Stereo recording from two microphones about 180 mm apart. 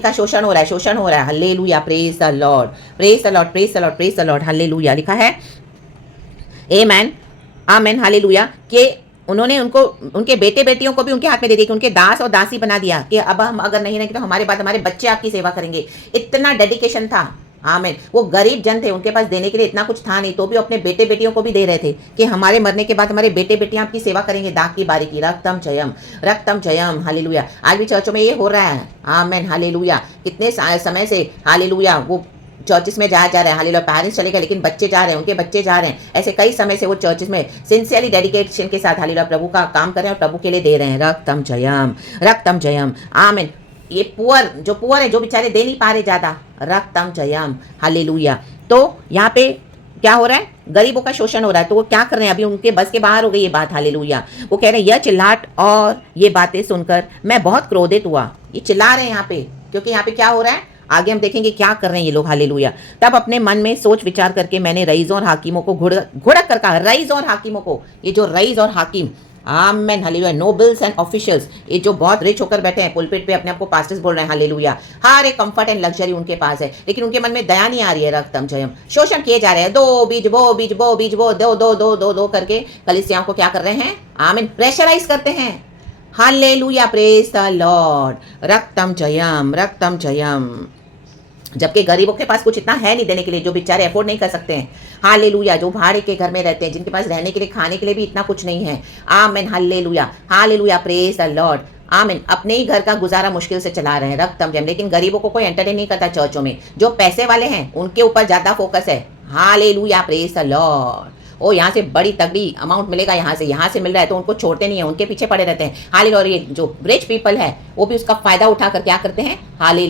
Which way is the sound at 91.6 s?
15° left (ahead or behind).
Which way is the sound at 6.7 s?
10° left (ahead or behind).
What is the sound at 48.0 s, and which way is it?
Speech, 15° left (ahead or behind).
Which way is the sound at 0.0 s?
15° left (ahead or behind).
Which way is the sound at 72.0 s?
20° left (ahead or behind).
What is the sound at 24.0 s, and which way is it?
A woman's voice, 20° left (ahead or behind).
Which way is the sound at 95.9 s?
15° left (ahead or behind).